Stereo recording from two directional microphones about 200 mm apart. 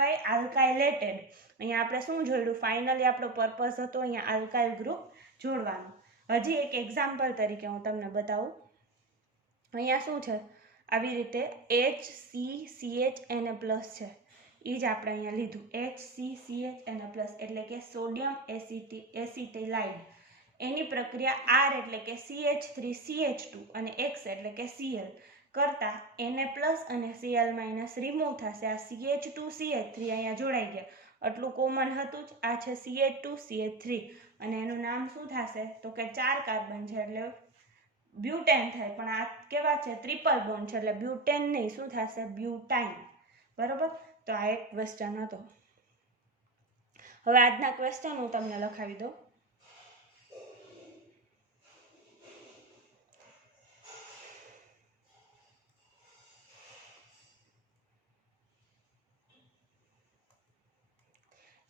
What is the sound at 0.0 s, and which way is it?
A woman's voice, 50° right (ahead or behind).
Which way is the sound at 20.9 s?
50° right (ahead or behind).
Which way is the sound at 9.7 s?
50° right (ahead or behind).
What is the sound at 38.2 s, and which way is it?
A woman's voice, 50° right (ahead or behind).